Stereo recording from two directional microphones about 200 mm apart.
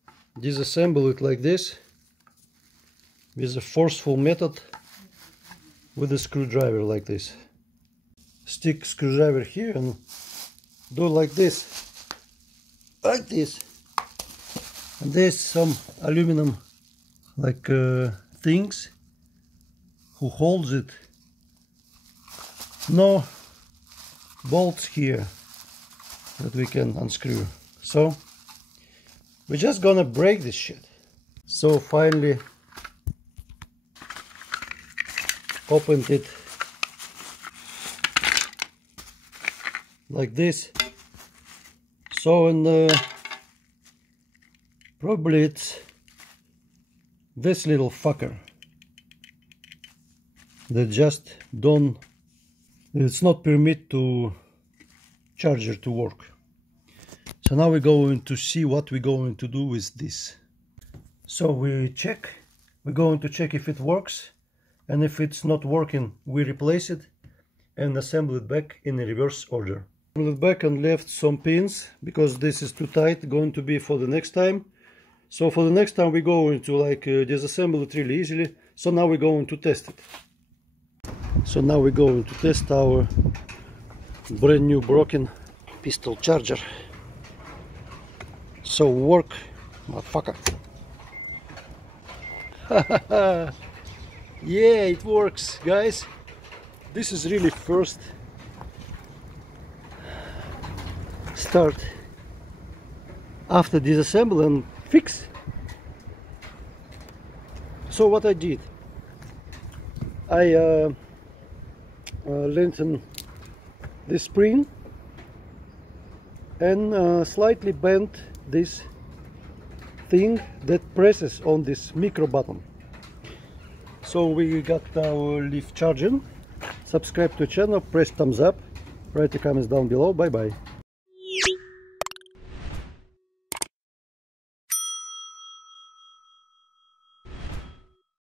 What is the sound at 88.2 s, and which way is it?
Speech, 5° left (ahead or behind).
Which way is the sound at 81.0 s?
5° left (ahead or behind).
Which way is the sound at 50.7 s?
5° right (ahead or behind).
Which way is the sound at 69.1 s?
5° left (ahead or behind).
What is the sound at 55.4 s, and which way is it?
Speech, 5° right (ahead or behind).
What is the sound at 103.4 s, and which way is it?
Speech, centre (ahead or behind).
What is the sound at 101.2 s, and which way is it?
Boat, 5° right (ahead or behind).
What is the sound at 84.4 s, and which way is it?
Speech, 5° left (ahead or behind).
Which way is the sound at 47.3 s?
10° right (ahead or behind).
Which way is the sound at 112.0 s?
5° right (ahead or behind).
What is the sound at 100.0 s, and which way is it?
Vehicle, 5° right (ahead or behind).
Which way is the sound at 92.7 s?
5° left (ahead or behind).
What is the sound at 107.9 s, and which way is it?
Speech, 5° right (ahead or behind).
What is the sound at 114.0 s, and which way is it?
Speech, 5° right (ahead or behind).